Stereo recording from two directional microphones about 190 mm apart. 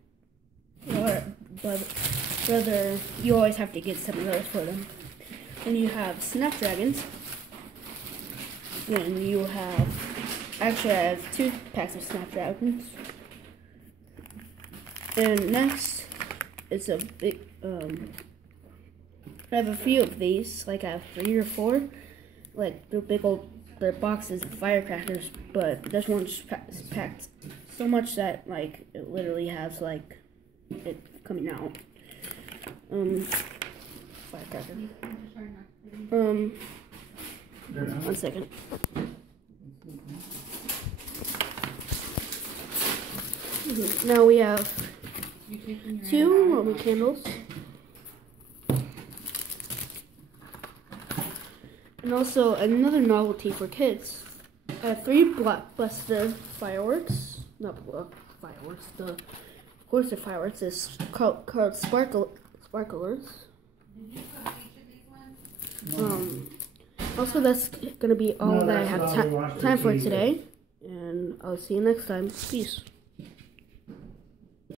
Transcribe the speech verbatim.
Your brother, brother, you always have to get some of those for them. Then you have Snapdragons. Then you have, actually I have two packs of Snapdragons. And next, it's a big, um, I have a few of these, like I have three or four. Like, they're big old, they're boxes of firecrackers, but this one's packed so much that, like, it literally has, like, it coming out. Um, firecracker. Um, one second. Now we have two Roman candles. And also another novelty for kids. I have three Blockbuster fireworks. Not block fireworks, the of course the fireworks is called, called sparkle sparklers. Um also that's gonna be all no, that I have time for today. And I'll see you next time. Peace.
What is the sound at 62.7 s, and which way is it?
Speech, 10° right (ahead or behind).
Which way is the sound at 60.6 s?
35° right (ahead or behind).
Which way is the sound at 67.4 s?
5° left (ahead or behind).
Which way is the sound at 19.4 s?
10° right (ahead or behind).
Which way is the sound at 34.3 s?
10° right (ahead or behind).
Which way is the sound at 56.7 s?
10° right (ahead or behind).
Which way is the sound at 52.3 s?
10° right (ahead or behind).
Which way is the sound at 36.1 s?
10° right (ahead or behind).